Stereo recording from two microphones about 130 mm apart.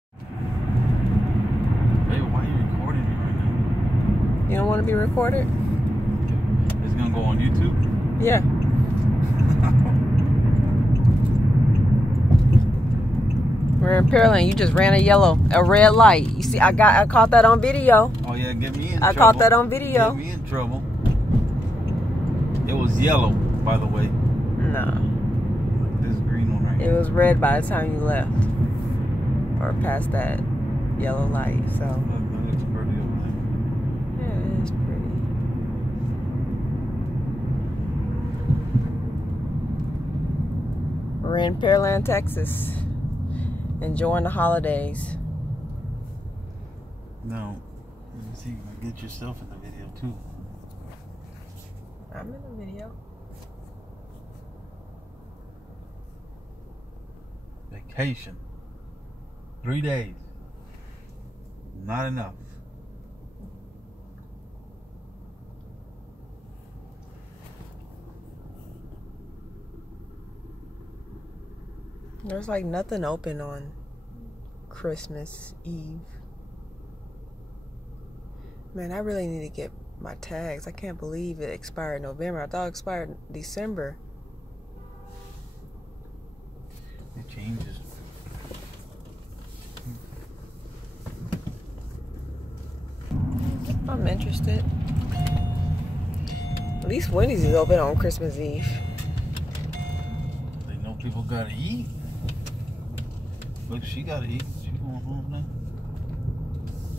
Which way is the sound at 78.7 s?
Centre (ahead or behind).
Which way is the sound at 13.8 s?
10° left (ahead or behind).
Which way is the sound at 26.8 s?
15° left (ahead or behind).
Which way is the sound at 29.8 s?
15° left (ahead or behind).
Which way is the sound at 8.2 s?
20° left (ahead or behind).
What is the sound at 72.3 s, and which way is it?
Speech, 10° left (ahead or behind).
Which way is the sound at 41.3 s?
35° left (ahead or behind).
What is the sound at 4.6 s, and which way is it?
Speech, 15° left (ahead or behind).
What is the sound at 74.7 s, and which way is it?
Speech, 5° left (ahead or behind).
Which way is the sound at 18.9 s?
20° left (ahead or behind).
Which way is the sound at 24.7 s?
15° left (ahead or behind).